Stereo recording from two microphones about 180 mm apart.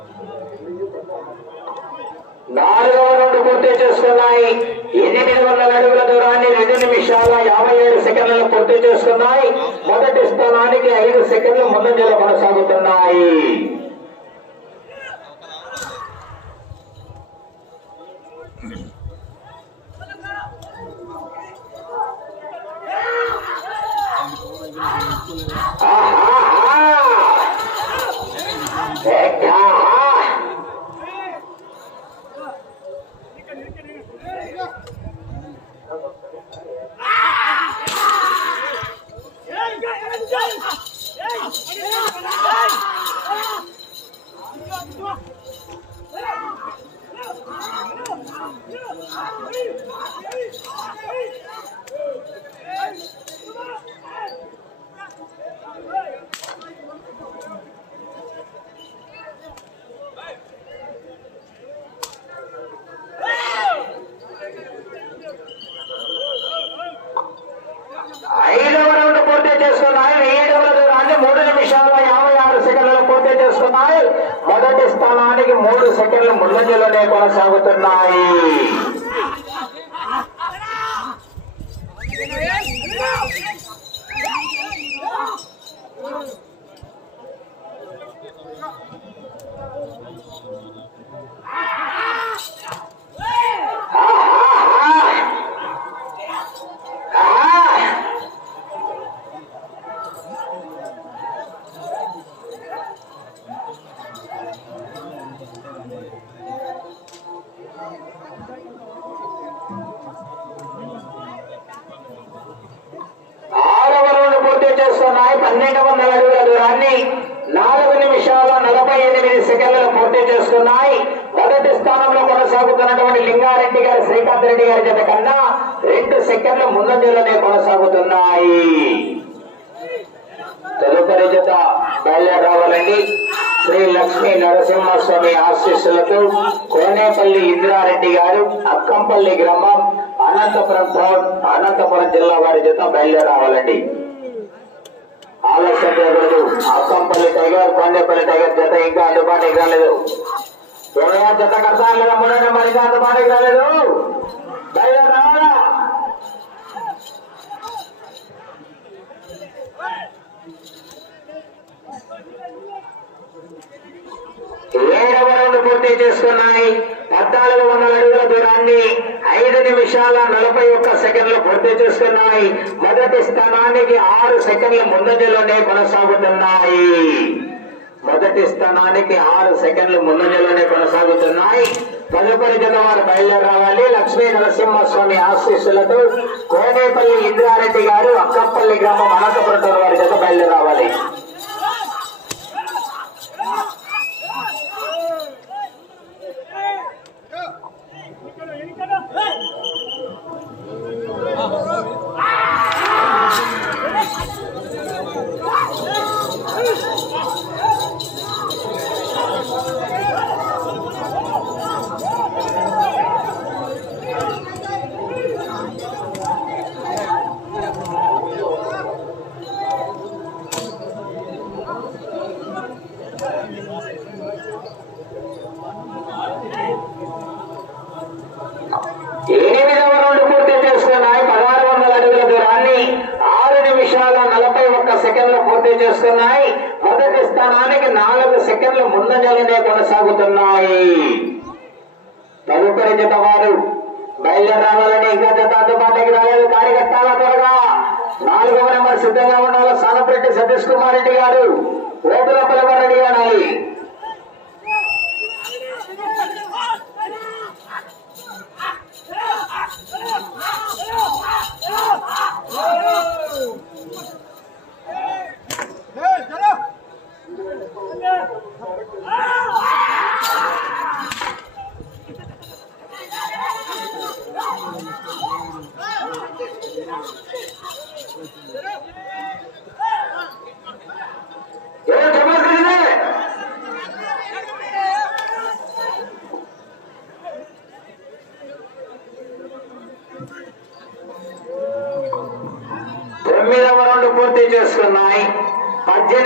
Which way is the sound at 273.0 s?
Centre (ahead or behind).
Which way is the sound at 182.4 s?
45° left (ahead or behind).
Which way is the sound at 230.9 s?
60° right (ahead or behind).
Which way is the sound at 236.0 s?
60° right (ahead or behind).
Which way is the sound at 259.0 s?
15° left (ahead or behind).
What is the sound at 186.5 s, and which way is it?
A man's voice, 25° left (ahead or behind).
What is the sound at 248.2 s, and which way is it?
A man's voice, 60° right (ahead or behind).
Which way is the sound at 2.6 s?
55° right (ahead or behind).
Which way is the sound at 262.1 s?
5° left (ahead or behind).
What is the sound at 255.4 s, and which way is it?
Chatter, 10° left (ahead or behind).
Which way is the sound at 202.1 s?
5° left (ahead or behind).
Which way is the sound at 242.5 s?
60° right (ahead or behind).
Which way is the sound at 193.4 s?
5° left (ahead or behind).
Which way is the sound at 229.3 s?
60° right (ahead or behind).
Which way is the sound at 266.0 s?
5° right (ahead or behind).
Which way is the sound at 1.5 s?
30° right (ahead or behind).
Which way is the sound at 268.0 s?
10° left (ahead or behind).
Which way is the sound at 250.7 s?
60° right (ahead or behind).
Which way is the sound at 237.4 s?
65° right (ahead or behind).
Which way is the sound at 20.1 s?
Centre (ahead or behind).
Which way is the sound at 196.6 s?
15° left (ahead or behind).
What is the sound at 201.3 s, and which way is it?
Chatter, 25° left (ahead or behind).